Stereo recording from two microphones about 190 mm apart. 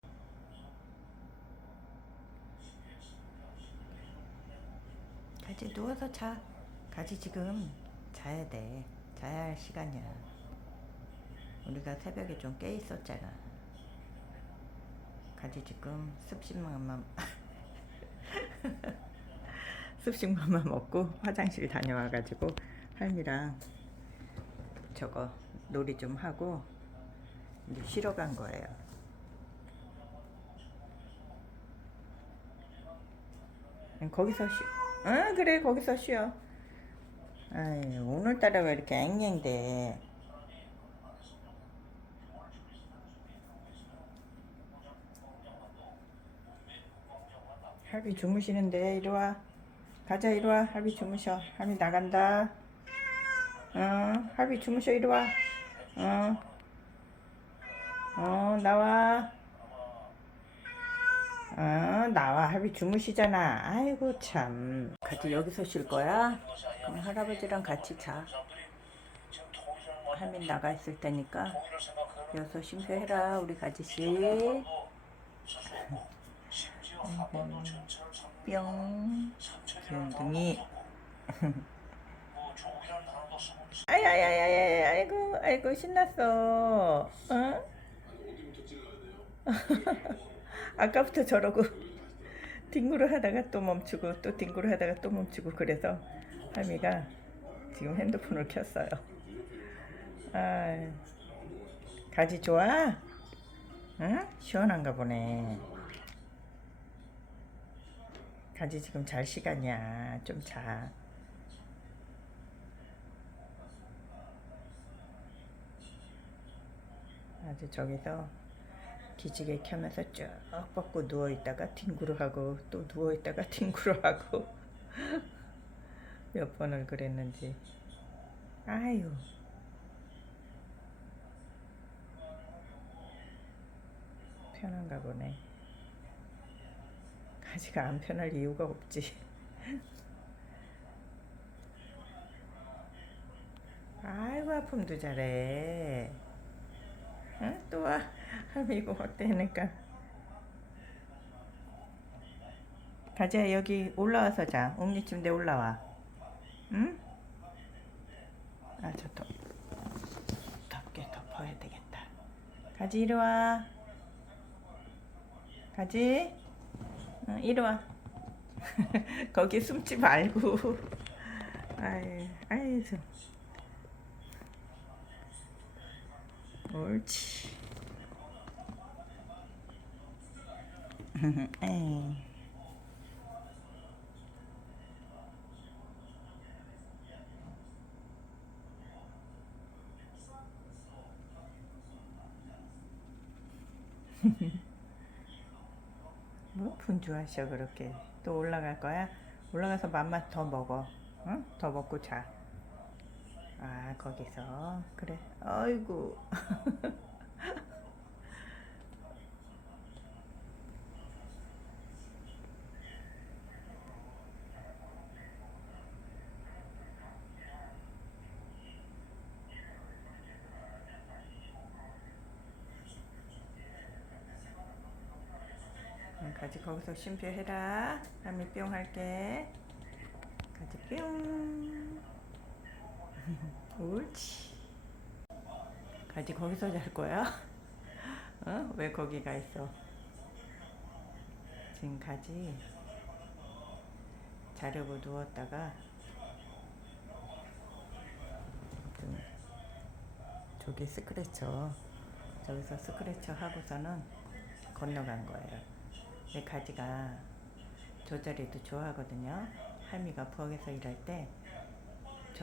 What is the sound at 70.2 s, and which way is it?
Speech, centre (ahead or behind).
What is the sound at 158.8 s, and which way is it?
Speech, 10° right (ahead or behind).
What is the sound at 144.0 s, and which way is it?
Speech, 5° right (ahead or behind).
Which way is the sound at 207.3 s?
5° right (ahead or behind).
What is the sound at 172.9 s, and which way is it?
Speech, 5° left (ahead or behind).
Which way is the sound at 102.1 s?
Centre (ahead or behind).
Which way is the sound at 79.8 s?
Centre (ahead or behind).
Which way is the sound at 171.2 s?
Centre (ahead or behind).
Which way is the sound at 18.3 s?
5° right (ahead or behind).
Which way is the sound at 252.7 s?
10° right (ahead or behind).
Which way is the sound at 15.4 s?
5° right (ahead or behind).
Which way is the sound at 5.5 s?
Centre (ahead or behind).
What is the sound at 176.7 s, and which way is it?
Speech, centre (ahead or behind).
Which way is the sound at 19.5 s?
5° right (ahead or behind).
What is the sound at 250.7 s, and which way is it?
Speech, 15° right (ahead or behind).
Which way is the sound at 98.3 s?
5° right (ahead or behind).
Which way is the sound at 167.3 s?
Centre (ahead or behind).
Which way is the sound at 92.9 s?
Centre (ahead or behind).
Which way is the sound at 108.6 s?
Centre (ahead or behind).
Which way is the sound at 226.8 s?
Centre (ahead or behind).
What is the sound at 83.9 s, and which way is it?
Speech, centre (ahead or behind).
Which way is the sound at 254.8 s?
5° right (ahead or behind).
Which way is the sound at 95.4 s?
Centre (ahead or behind).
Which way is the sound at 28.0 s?
5° left (ahead or behind).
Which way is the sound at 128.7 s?
5° right (ahead or behind).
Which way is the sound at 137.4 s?
5° right (ahead or behind).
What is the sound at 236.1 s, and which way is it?
A woman's voice, 5° right (ahead or behind).